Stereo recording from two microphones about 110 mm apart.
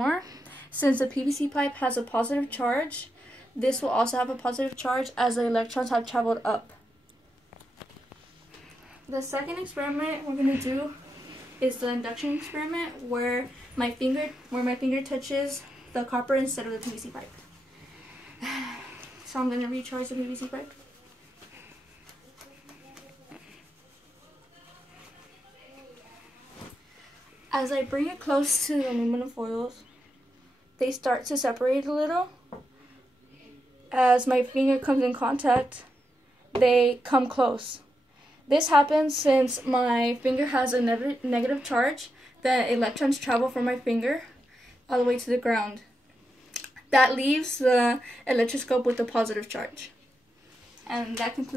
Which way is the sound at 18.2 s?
Centre (ahead or behind).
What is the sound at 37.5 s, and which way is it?
Speech, 50° right (ahead or behind).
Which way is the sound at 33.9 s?
10° right (ahead or behind).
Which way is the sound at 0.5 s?
15° left (ahead or behind).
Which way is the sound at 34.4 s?
10° right (ahead or behind).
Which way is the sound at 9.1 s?
25° right (ahead or behind).